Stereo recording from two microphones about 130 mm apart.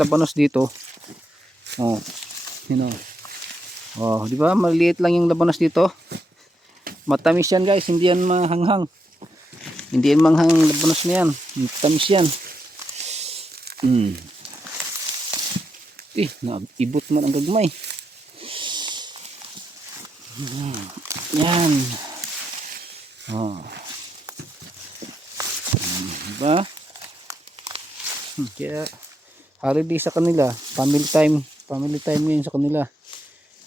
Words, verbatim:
sa banos dito. Oh, you know. Oh, di ba? Maliit lang yung labanos dito. Matamis yan guys, hindi yan mahanghang. Hindi yan manghang labanos na yan. Matamis yan. Hmm. Eh, naibot man ang gagmay. Yan. Oh. Diba? Kaya holiday sa kanila, family time, family time ngayon sa kanila.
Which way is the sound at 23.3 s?
55° right (ahead or behind).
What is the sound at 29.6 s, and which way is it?
Speech, 10° right (ahead or behind).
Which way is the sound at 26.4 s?
50° right (ahead or behind).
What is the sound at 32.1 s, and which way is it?
Speech, 15° right (ahead or behind).